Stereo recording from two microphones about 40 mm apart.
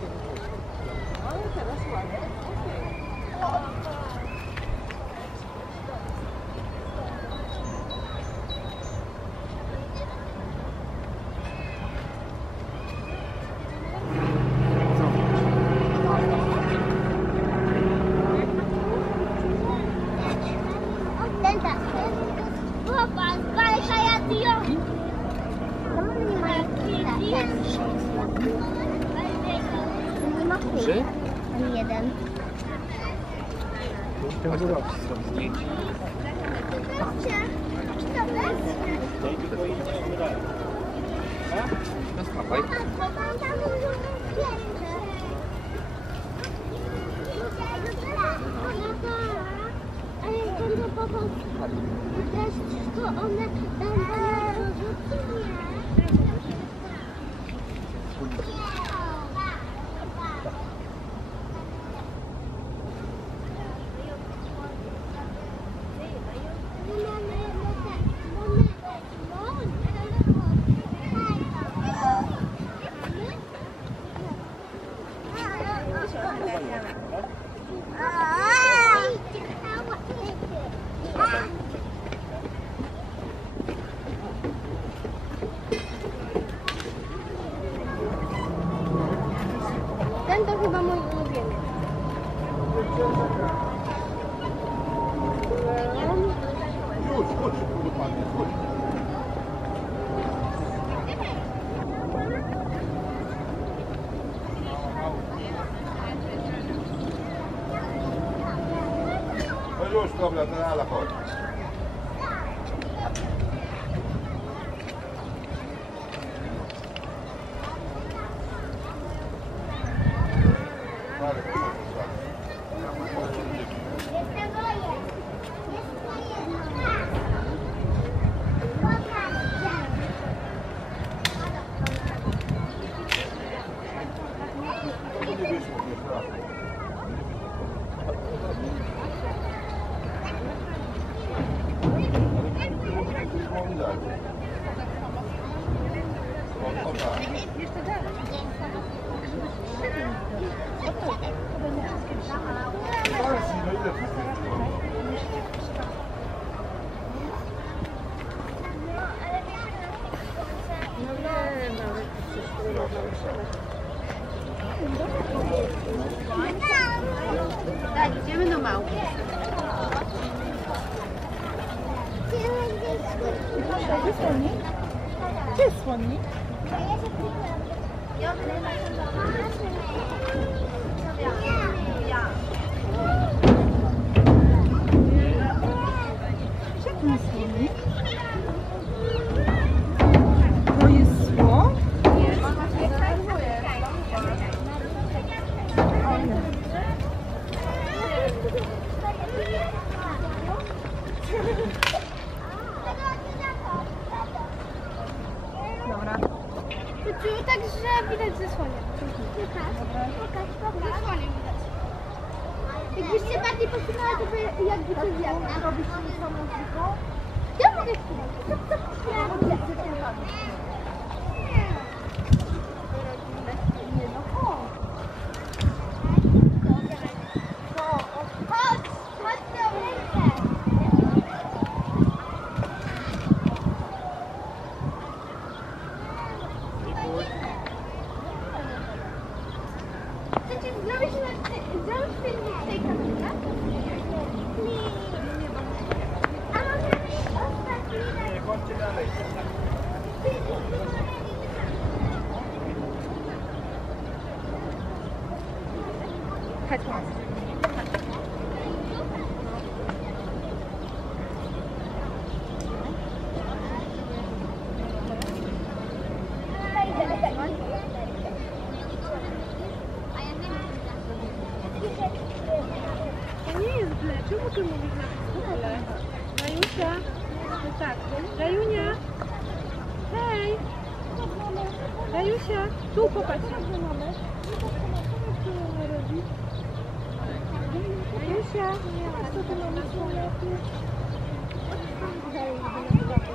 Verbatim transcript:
okay, that's right. Duży? Ani jeden. Ten zrobić zdjęcie. No skapaj. Ale to nie pochodzi. To one tam ten to chyba mój ulubiony. Chodź, chodź, panie, chodź. No już, dobra, to ale chodź. Jeszcze dalej. Tak, idziemy do małki. Gdzie słonik? Gdzie jest słonik? To jest słon? Dobra. Także widać ze słoniem. Pokaż, pokaż, pokaż. Ze słoniem widać. Jakbyście bardziej posunęli, to by jakby to wiatr. Robisz tą samą muzyką? Ja mogę śpiewać. Co to ja robię? Nie no, chodź. Chodź, chodź do rękę. Chcecie zrobić filmik z tej kamery? A możemy ostatni raz? Chodźcie dalej. Chodź, chodź. To nie jest źle. Czemu ty mówisz na ogóle? Rajusia? Tak. Rajunia? Hej! Rajusia? Tu popatrz. Rajusia? Co ty mamy?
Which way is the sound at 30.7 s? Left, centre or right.
Centre.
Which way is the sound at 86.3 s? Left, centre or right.
Centre.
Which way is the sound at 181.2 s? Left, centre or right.
Centre.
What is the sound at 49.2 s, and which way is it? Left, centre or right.
Vehicle, centre.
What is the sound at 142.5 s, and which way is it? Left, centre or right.
Vehicle, centre.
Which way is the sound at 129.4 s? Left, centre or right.
Centre.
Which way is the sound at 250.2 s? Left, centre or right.
Centre.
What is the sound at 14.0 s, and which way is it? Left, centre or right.
Vehicle, centre.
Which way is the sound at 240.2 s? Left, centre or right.
Centre.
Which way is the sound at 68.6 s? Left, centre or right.
Right.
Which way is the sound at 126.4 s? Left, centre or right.
Centre.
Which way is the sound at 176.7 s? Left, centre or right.
Centre.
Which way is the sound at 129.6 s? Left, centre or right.
Centre.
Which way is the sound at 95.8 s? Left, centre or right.
Centre.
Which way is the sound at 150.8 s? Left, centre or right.
Centre.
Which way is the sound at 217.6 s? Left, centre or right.
Centre.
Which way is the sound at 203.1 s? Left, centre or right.
Centre.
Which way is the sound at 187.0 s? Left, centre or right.
Centre.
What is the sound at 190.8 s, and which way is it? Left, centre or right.
Music, left.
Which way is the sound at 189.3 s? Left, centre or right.
Centre.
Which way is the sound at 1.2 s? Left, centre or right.
Centre.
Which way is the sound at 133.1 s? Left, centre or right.
Centre.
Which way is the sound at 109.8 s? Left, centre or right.
Centre.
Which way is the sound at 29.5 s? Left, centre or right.
Centre.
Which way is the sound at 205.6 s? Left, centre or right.
Left.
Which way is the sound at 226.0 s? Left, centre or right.
Centre.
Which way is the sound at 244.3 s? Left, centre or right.
Left.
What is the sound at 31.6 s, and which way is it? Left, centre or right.
Speech, centre.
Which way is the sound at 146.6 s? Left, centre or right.
Centre.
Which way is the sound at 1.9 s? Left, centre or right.
Centre.